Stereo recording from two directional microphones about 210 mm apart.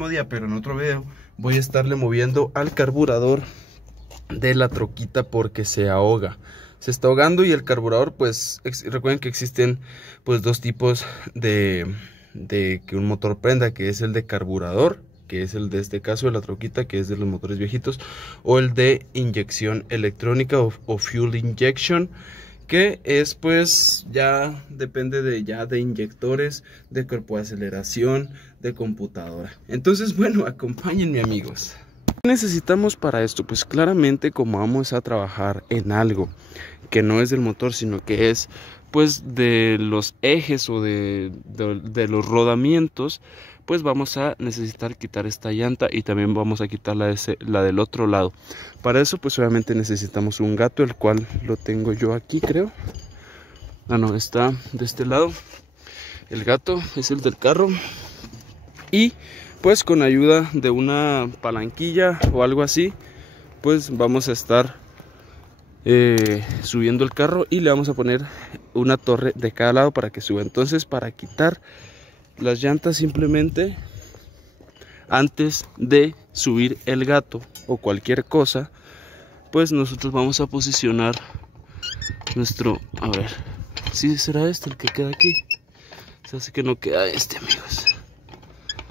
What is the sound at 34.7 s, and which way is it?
Speech, 15° right (ahead or behind).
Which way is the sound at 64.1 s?
5° right (ahead or behind).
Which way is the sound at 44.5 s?
Centre (ahead or behind).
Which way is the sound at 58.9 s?
5° right (ahead or behind).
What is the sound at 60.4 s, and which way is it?
Speech, 20° left (ahead or behind).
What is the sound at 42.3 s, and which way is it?
Speech, 5° right (ahead or behind).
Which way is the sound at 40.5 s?
20° left (ahead or behind).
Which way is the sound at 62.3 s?
Centre (ahead or behind).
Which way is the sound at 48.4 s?
15° right (ahead or behind).